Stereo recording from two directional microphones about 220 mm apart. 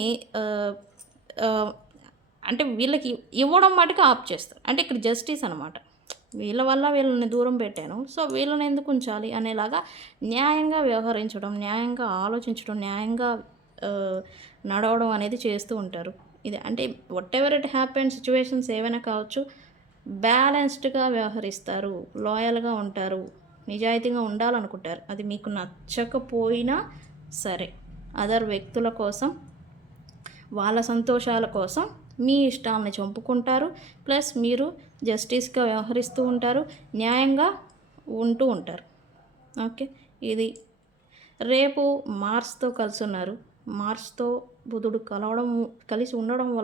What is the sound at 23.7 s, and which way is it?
A woman's voice, 30° right (ahead or behind).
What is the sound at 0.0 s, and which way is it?
A woman's voice, 25° right (ahead or behind).